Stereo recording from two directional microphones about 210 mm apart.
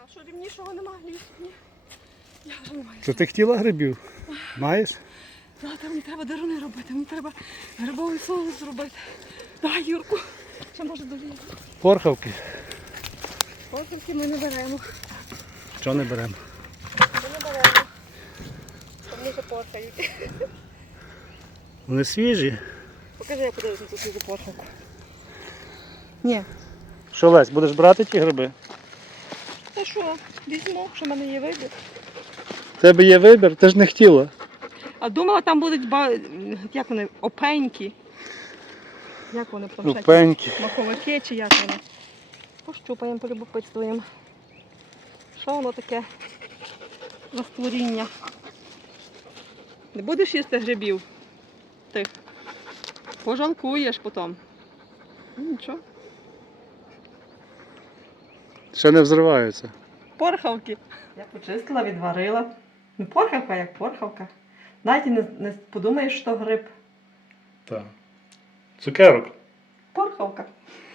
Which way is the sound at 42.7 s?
20° right (ahead or behind).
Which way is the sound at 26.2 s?
15° right (ahead or behind).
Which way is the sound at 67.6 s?
Centre (ahead or behind).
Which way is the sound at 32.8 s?
20° right (ahead or behind).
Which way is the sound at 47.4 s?
5° right (ahead or behind).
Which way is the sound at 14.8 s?
55° right (ahead or behind).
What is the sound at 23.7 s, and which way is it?
Speech, 50° right (ahead or behind).